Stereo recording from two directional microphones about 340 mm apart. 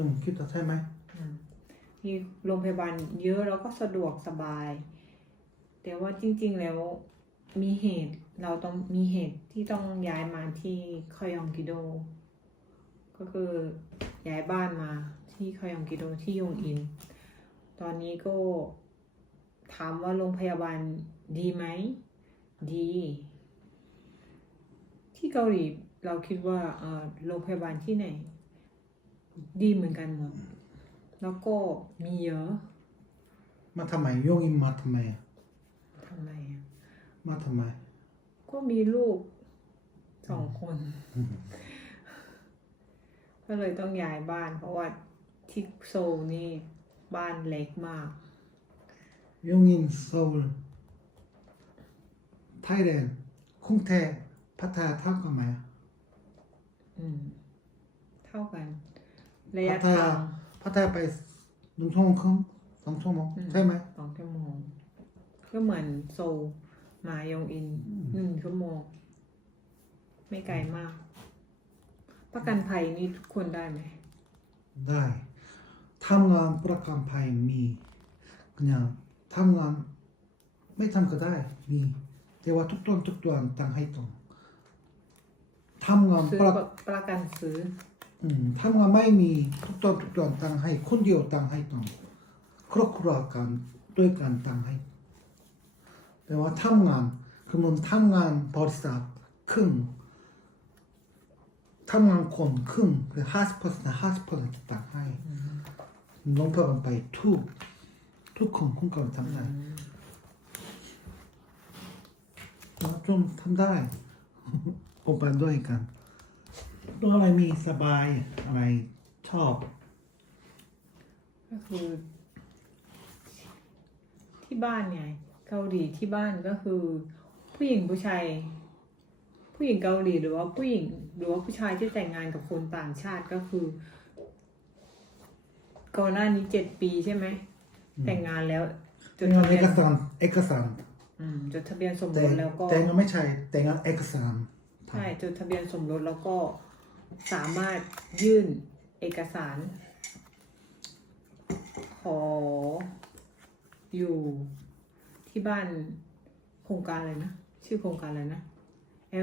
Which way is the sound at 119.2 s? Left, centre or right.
Left.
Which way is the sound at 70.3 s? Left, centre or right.
Centre.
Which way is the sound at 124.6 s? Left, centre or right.
Centre.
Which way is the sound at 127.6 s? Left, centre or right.
Centre.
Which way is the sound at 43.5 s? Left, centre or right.
Centre.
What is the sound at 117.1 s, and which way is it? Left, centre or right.
Speech, centre.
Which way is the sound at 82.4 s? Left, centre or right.
Centre.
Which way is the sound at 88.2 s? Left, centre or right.
Left.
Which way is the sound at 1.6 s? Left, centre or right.
Centre.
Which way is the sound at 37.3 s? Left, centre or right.
Left.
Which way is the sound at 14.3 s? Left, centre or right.
Centre.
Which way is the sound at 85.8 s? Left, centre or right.
Left.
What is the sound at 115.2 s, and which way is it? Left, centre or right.
Speech, centre.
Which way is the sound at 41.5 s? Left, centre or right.
Centre.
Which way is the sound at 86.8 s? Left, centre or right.
Centre.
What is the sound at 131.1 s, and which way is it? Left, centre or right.
Speech, centre.